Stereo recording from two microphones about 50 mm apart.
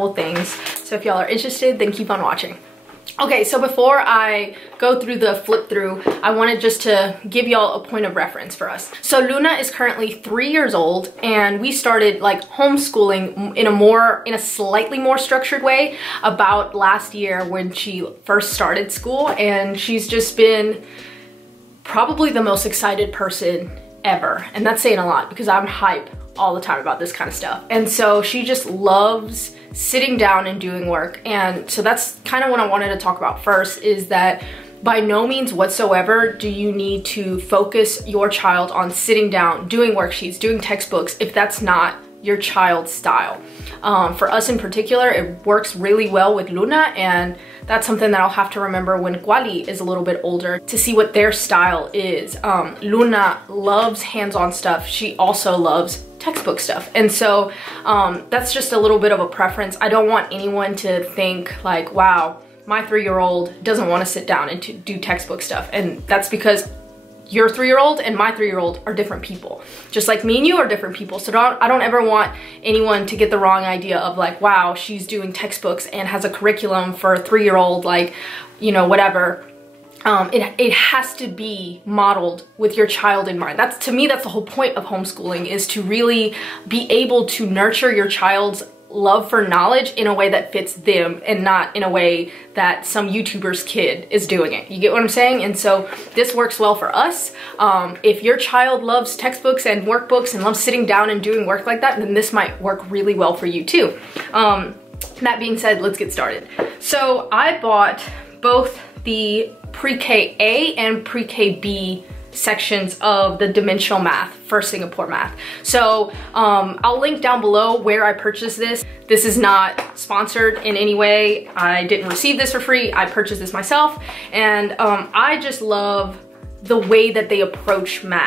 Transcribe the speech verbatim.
things. So if y'all are interested, then keep on watching. Okay, so before I go through the flip through, I wanted just to give y'all a point of reference for us. So Luna is currently three years old, and we started like homeschooling in a more, in a slightly more structured way about last year when she first started school, and she's just been probably the most excited person ever. And that's saying a lot because I'm hype all the time about this kind of stuff. And so she just loves sitting down and doing work. And so that's kind of what I wanted to talk about first, is that by no means whatsoever do you need to focus your child on sitting down, doing worksheets, doing textbooks, if that's not your child's style. Um, for us in particular, it works really well with Luna, and that's something that I'll have to remember when Guali is a little bit older to see what their style is. Um, Luna loves hands-on stuff. She also loves textbook stuff. And so um, that's just a little bit of a preference. I don't want anyone to think like, wow, my three-year-old doesn't want to sit down and to do textbook stuff. And that's because your three-year-old and my three-year-old are different people. Just like me and you are different people. So don't, I don't ever want anyone to get the wrong idea of like, wow, she's doing textbooks and has a curriculum for a three-year-old, like, you know, whatever. Um, it, it has to be modeled with your child in mind. That's, to me, that's the whole point of homeschooling, is to really be able to nurture your child's love for knowledge in a way that fits them and not in a way that some YouTuber's kid is doing it. You get what I'm saying? And so this works well for us. Um, if your child loves textbooks and workbooks and loves sitting down and doing work like that, then this might work really well for you too. Um, that being said, let's get started. So I bought both the pre-K A and pre-K B sections of the Dimensional Math for Singapore Math. So um, I'll link down below where I purchased this. This is not sponsored in any way. I didn't receive this for free. I purchased this myself, and um, I just love the way that they approach math.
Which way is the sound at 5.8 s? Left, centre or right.
Centre.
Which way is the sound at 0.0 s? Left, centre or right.
Centre.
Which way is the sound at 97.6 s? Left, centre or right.
Centre.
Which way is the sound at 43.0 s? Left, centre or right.
Centre.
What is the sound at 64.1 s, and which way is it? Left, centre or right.
Speech, centre.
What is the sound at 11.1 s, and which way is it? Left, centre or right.
Speech, centre.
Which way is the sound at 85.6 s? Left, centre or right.
Centre.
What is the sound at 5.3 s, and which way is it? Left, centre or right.
Speech, centre.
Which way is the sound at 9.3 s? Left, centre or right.
Centre.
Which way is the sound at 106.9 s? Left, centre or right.
Centre.